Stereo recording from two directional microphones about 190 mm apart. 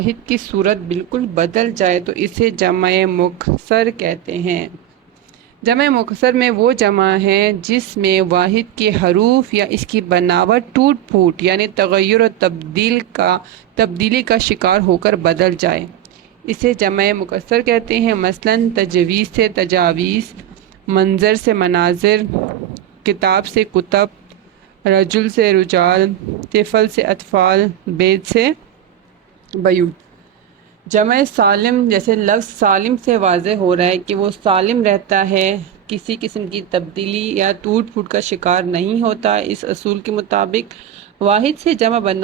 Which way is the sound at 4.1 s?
40° right (ahead or behind).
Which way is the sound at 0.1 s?
45° right (ahead or behind).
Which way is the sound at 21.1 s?
55° right (ahead or behind).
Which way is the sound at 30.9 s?
45° right (ahead or behind).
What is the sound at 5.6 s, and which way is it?
Speech, 55° right (ahead or behind).